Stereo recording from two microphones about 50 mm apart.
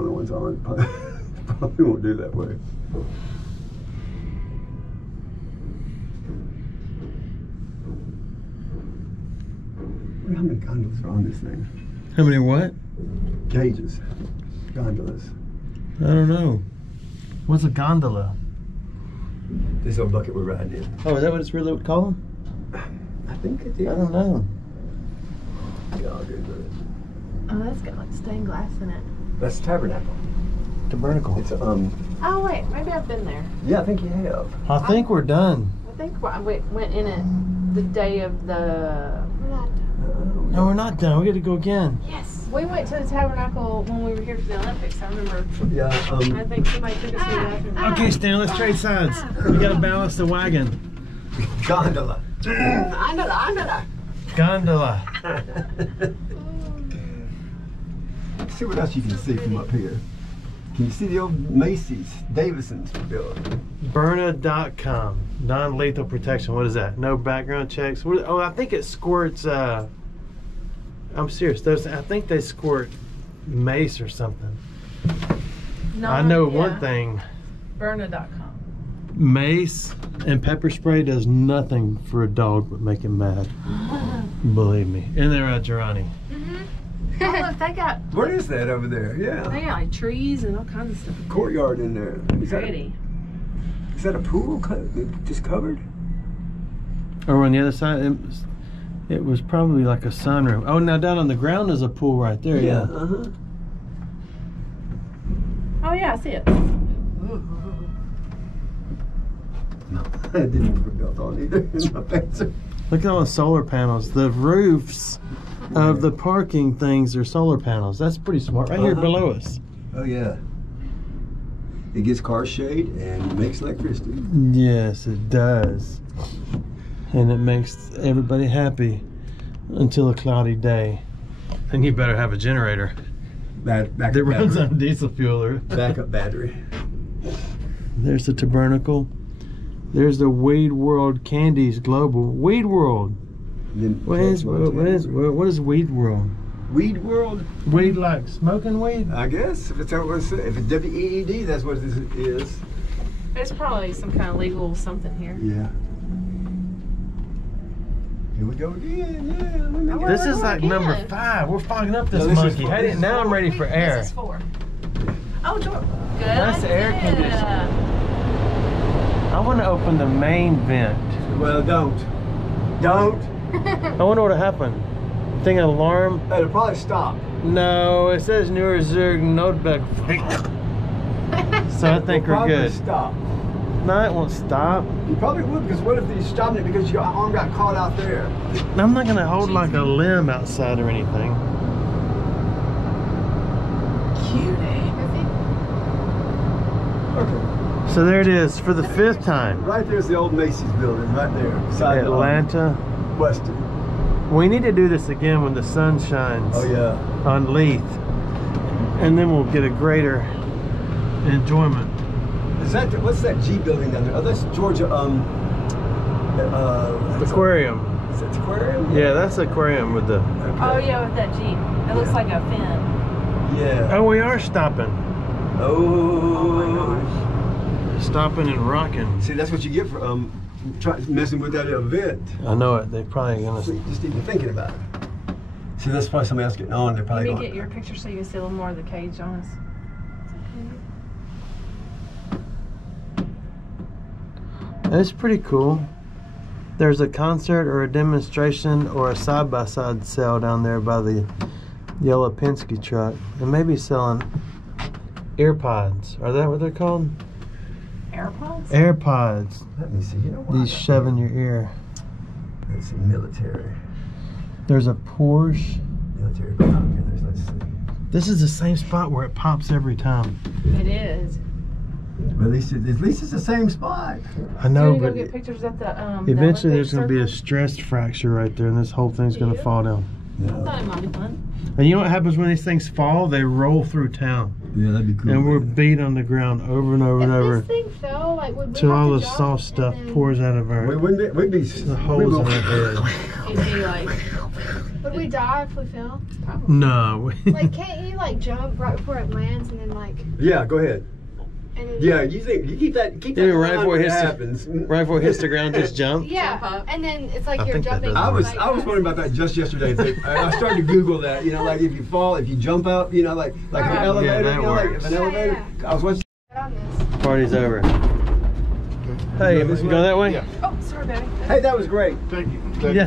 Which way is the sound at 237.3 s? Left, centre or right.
Centre.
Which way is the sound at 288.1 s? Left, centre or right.
Centre.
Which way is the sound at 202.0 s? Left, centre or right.
Right.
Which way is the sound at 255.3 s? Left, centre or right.
Right.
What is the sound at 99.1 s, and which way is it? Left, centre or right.
Speech, right.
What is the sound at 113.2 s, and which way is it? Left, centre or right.
Speech, centre.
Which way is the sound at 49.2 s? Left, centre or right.
Right.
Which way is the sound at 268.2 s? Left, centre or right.
Centre.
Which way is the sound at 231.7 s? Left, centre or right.
Right.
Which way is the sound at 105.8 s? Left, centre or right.
Right.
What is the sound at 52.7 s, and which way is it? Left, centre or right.
Speech, right.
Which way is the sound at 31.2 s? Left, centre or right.
Right.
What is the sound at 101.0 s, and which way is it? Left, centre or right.
Speech, right.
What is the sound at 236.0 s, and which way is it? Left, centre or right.
Speech, right.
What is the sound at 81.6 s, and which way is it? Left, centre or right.
Speech, centre.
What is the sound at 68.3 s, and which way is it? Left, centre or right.
Speech, centre.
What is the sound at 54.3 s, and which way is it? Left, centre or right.
Speech, right.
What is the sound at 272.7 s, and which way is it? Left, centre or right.
Speech, right.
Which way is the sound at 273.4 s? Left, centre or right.
Centre.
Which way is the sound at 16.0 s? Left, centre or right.
Right.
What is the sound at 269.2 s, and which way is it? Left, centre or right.
Speech, right.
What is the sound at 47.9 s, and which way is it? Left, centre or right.
Speech, right.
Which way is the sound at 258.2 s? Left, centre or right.
Right.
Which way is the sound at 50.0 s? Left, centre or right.
Right.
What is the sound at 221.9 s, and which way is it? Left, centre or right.
Speech, right.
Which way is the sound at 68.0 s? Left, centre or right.
Left.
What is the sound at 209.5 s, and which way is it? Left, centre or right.
Speech, centre.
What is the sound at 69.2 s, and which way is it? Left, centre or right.
Speech, centre.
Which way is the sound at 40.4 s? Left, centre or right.
Right.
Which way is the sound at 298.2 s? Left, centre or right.
Centre.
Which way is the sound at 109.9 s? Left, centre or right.
Centre.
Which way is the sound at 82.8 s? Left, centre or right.
Centre.